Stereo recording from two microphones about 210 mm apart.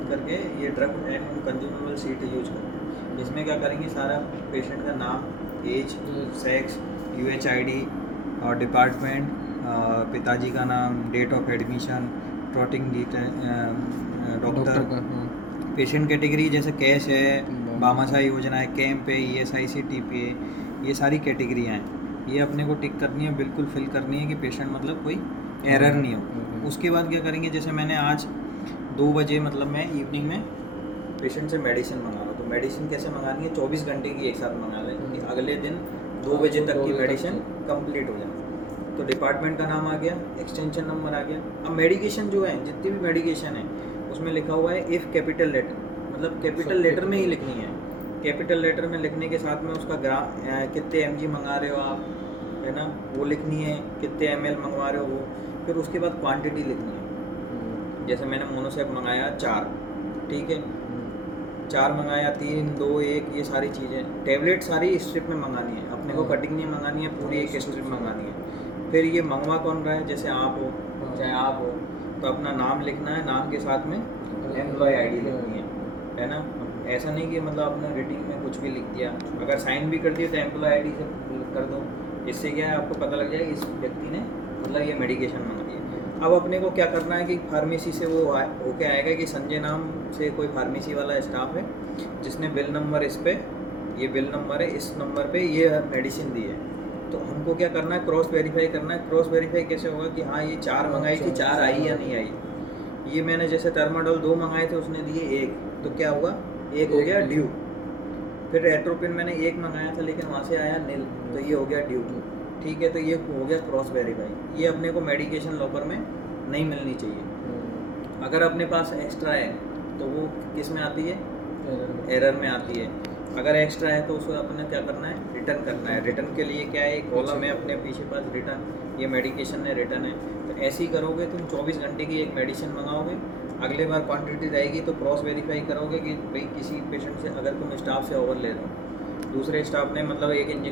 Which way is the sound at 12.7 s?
60° left (ahead or behind).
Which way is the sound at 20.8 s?
55° left (ahead or behind).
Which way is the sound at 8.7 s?
60° left (ahead or behind).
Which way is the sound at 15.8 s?
55° left (ahead or behind).